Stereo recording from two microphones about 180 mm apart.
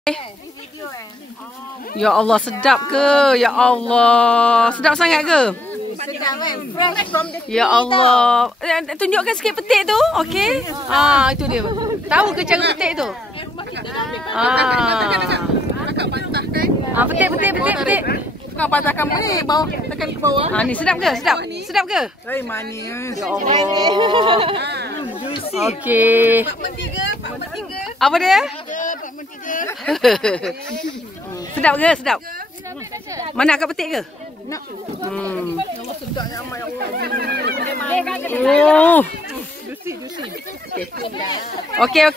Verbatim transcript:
Ya Allah, sedap ke? Ya Allah, sedap sangat ke? Sedap kan? Fresh from the tree. Ya Allah. Tunjukkan sikit petik tu. Okey. Ah, itu dia. Tahu ke cara petik tu? Ah. Ah, petik petik petik petik. Kau patahkan ni bawah, tekan ke bawah. Ah, ni sedap ke? Sedap. Sedap ke? Hai, manis. Ya Allah. Juicy. Okey. Pak Mentiga, Pak Mentiga. Apa dia? Pak Mentiga. Sedap ke? Sedap. Mana akak petik ke? Nak. Hmm. Allah sedapnya amat ya Allah. Oh. Juicy, juicy. Okey. Okey.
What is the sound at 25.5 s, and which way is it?
Speech, 5° right (ahead or behind).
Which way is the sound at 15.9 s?
65° right (ahead or behind).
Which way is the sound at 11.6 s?
20° right (ahead or behind).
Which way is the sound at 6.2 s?
20° left (ahead or behind).